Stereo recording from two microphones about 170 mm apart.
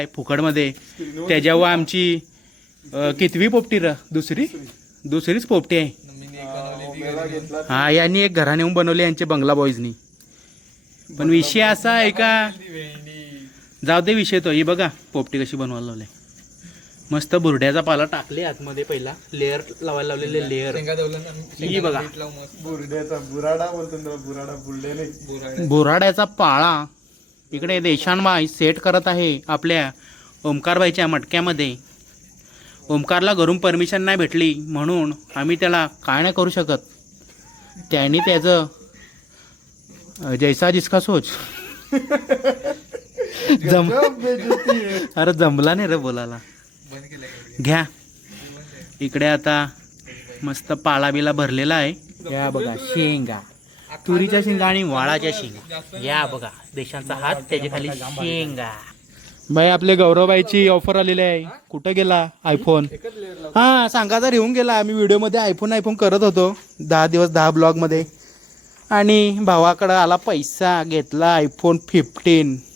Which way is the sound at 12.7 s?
45° right (ahead or behind).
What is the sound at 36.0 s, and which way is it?
Speech, 20° left (ahead or behind).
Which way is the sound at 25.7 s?
15° left (ahead or behind).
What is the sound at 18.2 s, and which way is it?
Speech, 20° left (ahead or behind).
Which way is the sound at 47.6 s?
10° right (ahead or behind).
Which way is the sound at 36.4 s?
20° left (ahead or behind).